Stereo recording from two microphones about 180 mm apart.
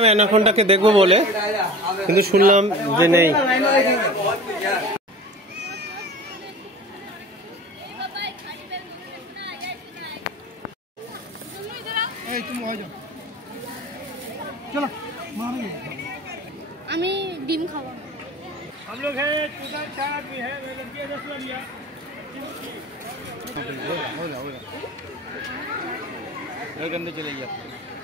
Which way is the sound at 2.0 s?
60° right (ahead or behind).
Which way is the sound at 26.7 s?
35° right (ahead or behind).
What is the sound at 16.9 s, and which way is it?
A woman's voice, 75° right (ahead or behind).